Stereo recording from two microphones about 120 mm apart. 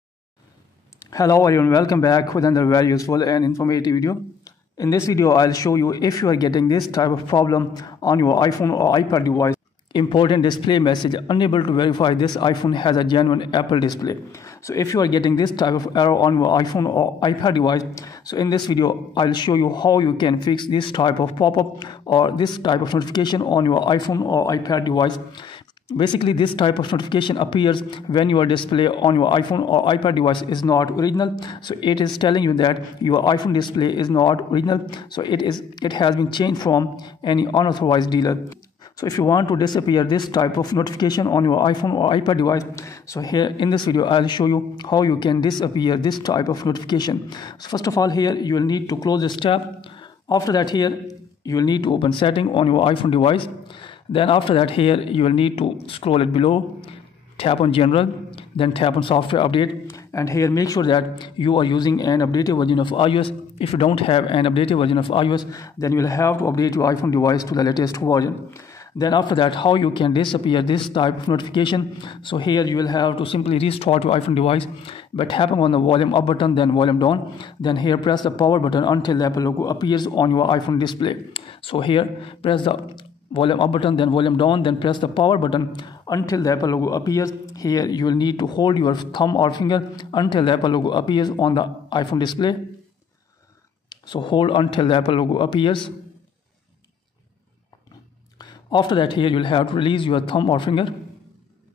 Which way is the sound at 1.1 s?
30° left (ahead or behind).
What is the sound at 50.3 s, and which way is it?
Speech, 30° left (ahead or behind).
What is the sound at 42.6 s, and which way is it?
Speech, 25° left (ahead or behind).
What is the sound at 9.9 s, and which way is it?
Speech, 40° left (ahead or behind).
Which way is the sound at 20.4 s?
40° left (ahead or behind).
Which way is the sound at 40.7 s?
35° left (ahead or behind).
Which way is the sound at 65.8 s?
25° left (ahead or behind).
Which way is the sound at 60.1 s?
25° left (ahead or behind).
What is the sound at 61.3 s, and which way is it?
Speech, 45° left (ahead or behind).